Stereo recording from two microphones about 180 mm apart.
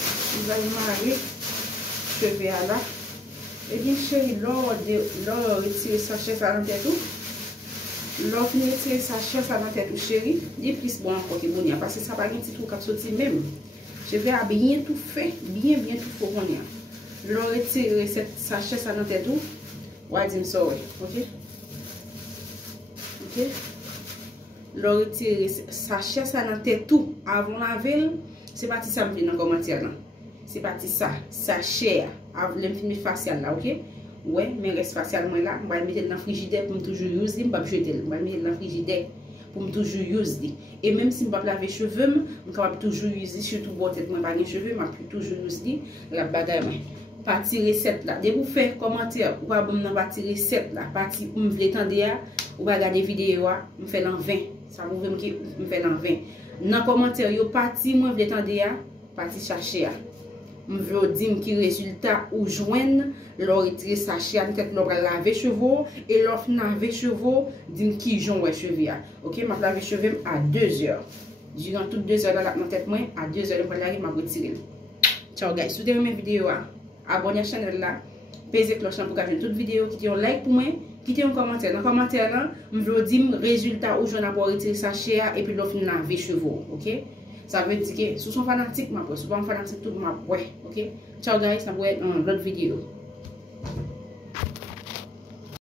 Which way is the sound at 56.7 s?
15° right (ahead or behind).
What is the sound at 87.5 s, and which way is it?
Speech, 20° right (ahead or behind).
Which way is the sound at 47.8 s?
15° right (ahead or behind).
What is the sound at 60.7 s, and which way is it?
Speech, 15° right (ahead or behind).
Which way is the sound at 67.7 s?
20° right (ahead or behind).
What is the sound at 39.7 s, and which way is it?
A woman's voice, 20° right (ahead or behind).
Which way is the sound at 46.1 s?
25° right (ahead or behind).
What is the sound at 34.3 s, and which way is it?
A woman's voice, 15° right (ahead or behind).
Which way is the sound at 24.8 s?
20° right (ahead or behind).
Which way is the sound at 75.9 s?
20° right (ahead or behind).